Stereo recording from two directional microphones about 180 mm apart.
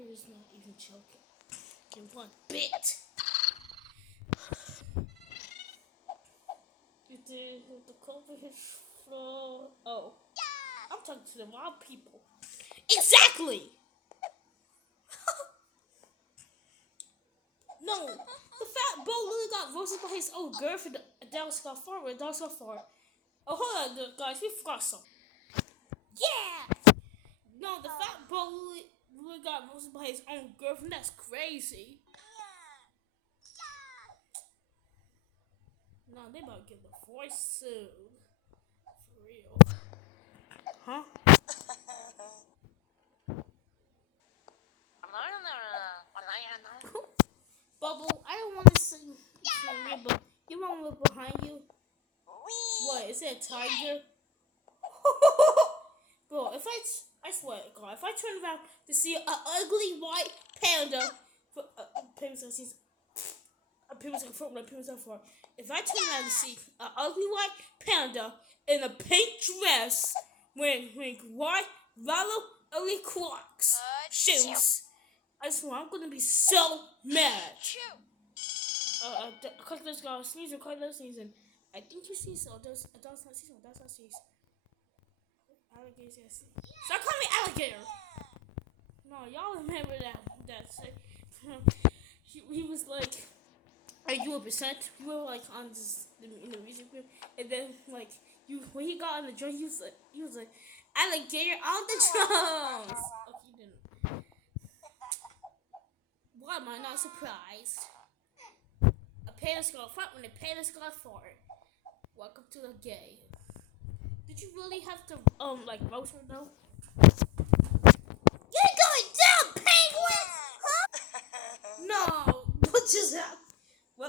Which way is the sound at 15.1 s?
5° left (ahead or behind).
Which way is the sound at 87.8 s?
40° left (ahead or behind).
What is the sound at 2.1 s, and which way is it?
Speech, 5° left (ahead or behind).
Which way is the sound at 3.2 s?
50° left (ahead or behind).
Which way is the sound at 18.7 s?
5° left (ahead or behind).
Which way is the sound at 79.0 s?
Centre (ahead or behind).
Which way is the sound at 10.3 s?
45° left (ahead or behind).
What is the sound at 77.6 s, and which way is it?
A child's voice, 45° left (ahead or behind).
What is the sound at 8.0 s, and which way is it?
Speech, 15° right (ahead or behind).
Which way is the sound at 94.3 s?
10° right (ahead or behind).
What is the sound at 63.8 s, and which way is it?
A woman's voice, 5° left (ahead or behind).